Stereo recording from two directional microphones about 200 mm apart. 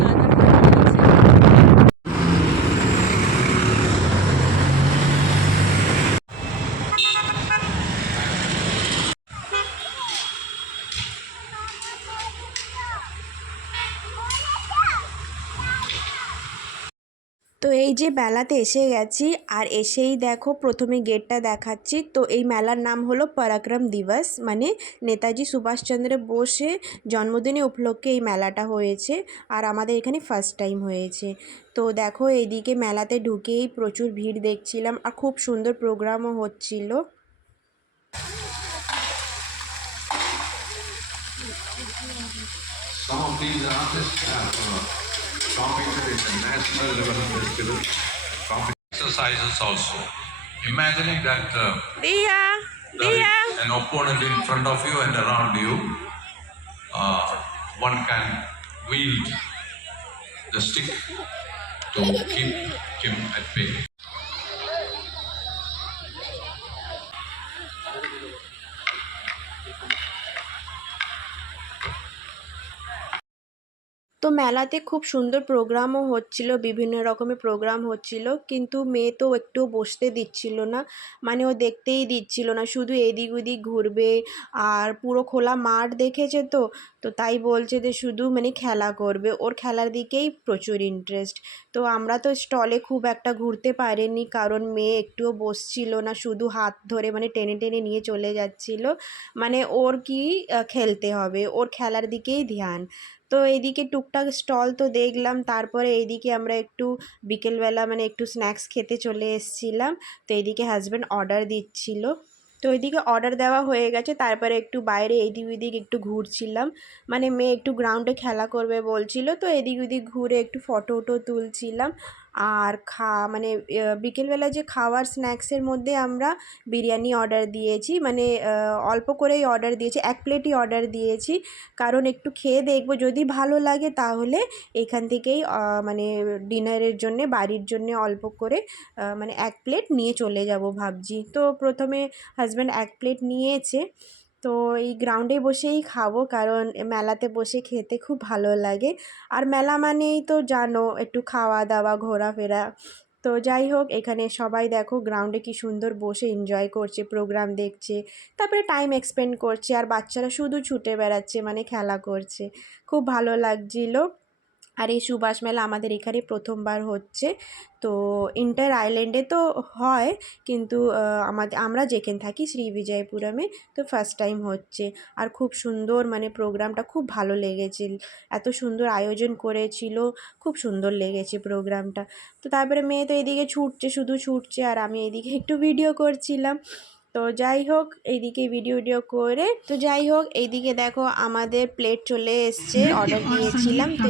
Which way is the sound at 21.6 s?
30° right (ahead or behind).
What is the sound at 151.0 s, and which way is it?
Speech, 20° right (ahead or behind).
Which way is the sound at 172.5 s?
15° right (ahead or behind).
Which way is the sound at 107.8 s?
15° right (ahead or behind).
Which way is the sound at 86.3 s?
15° right (ahead or behind).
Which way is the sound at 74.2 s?
15° right (ahead or behind).